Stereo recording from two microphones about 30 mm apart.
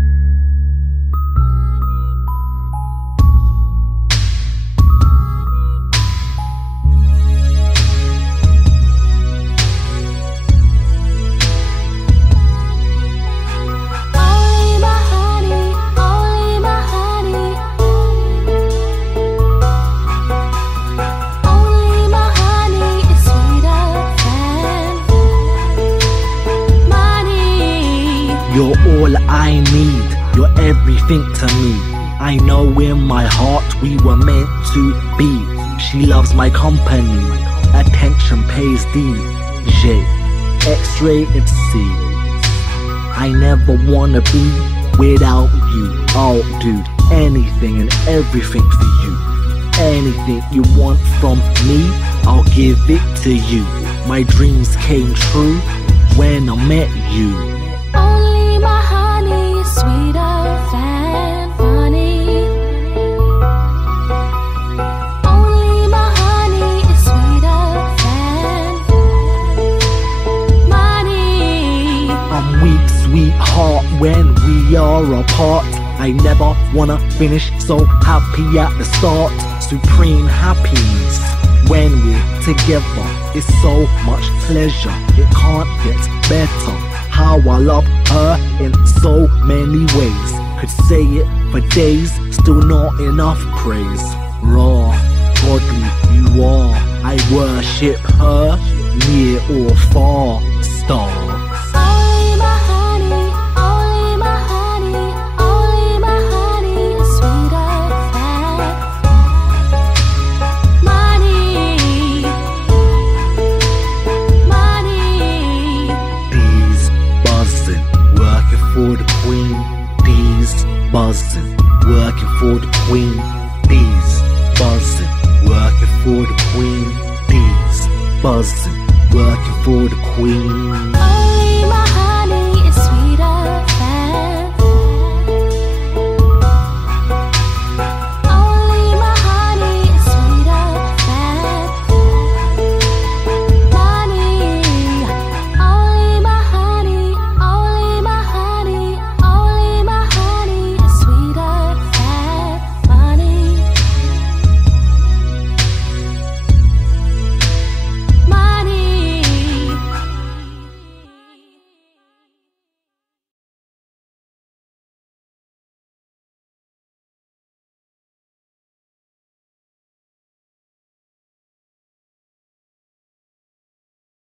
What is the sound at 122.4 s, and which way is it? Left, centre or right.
Music, centre.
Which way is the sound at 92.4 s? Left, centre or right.
Centre.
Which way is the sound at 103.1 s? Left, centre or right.
Centre.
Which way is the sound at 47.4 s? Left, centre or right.
Centre.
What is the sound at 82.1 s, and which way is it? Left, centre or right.
Music, centre.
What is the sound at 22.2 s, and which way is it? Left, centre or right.
Music, centre.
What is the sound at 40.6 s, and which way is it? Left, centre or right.
Music, centre.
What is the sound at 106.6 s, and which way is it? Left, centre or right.
Music, centre.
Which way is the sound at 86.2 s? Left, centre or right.
Centre.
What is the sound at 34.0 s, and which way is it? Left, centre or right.
Speech, centre.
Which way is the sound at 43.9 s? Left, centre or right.
Centre.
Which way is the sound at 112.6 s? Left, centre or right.
Left.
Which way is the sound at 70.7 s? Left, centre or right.
Centre.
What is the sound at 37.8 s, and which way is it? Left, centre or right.
Music, centre.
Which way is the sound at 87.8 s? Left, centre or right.
Centre.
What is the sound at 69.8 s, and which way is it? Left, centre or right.
Music, centre.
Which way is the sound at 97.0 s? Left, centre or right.
Centre.